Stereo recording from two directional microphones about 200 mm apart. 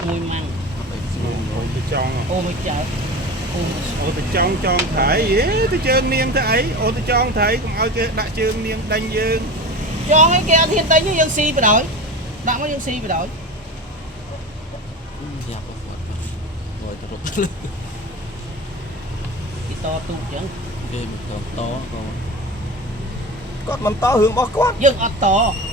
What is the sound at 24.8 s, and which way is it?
Speech, 35° right (ahead or behind).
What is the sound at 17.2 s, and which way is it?
Speech, 40° left (ahead or behind).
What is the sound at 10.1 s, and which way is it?
A woman's voice, 35° right (ahead or behind).